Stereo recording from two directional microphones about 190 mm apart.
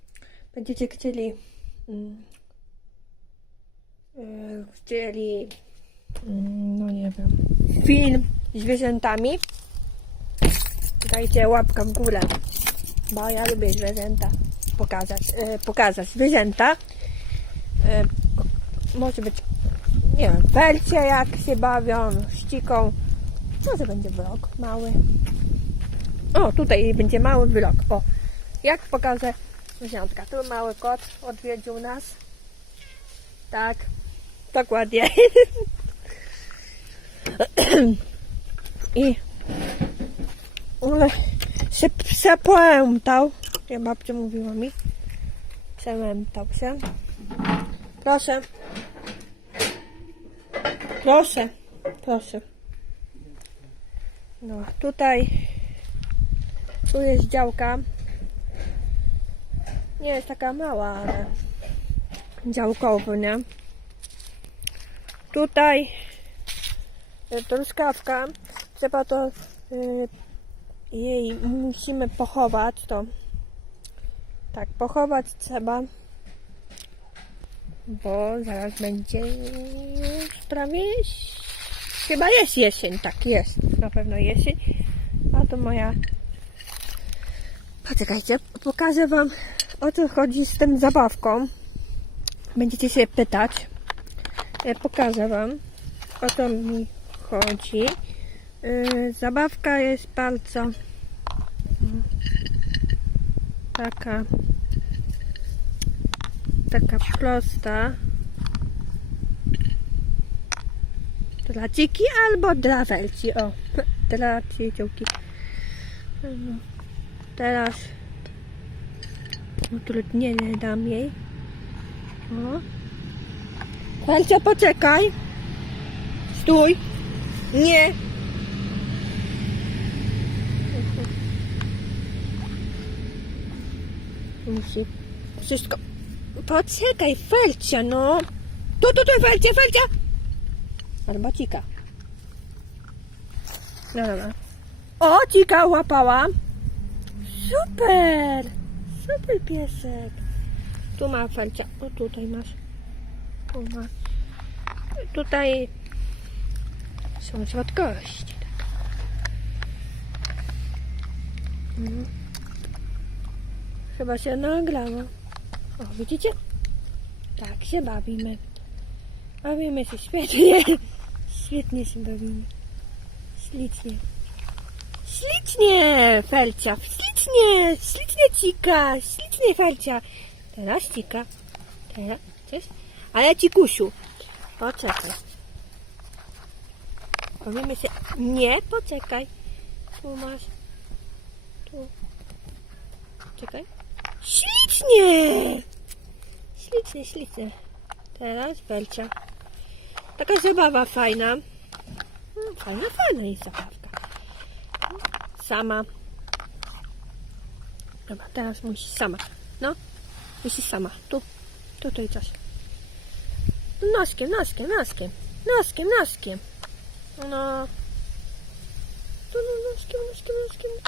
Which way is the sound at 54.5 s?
10° right (ahead or behind).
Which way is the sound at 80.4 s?
25° right (ahead or behind).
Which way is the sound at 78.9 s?
20° right (ahead or behind).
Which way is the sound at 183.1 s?
35° right (ahead or behind).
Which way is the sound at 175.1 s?
35° right (ahead or behind).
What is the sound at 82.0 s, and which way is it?
Speech, 20° right (ahead or behind).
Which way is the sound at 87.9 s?
15° left (ahead or behind).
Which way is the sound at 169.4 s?
30° right (ahead or behind).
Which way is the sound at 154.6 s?
Centre (ahead or behind).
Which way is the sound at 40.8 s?
15° left (ahead or behind).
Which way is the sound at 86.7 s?
Centre (ahead or behind).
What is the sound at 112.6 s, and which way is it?
Speech, 20° left (ahead or behind).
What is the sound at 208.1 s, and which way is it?
Speech, 20° right (ahead or behind).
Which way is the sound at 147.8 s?
15° right (ahead or behind).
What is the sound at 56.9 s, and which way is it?
Speech, 15° right (ahead or behind).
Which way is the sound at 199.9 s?
35° right (ahead or behind).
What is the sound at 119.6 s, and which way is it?
Speech, 5° left (ahead or behind).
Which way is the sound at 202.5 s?
20° right (ahead or behind).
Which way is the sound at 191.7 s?
35° right (ahead or behind).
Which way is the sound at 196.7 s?
35° right (ahead or behind).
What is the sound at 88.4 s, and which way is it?
Speech, 25° left (ahead or behind).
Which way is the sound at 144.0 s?
15° right (ahead or behind).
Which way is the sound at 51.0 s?
40° right (ahead or behind).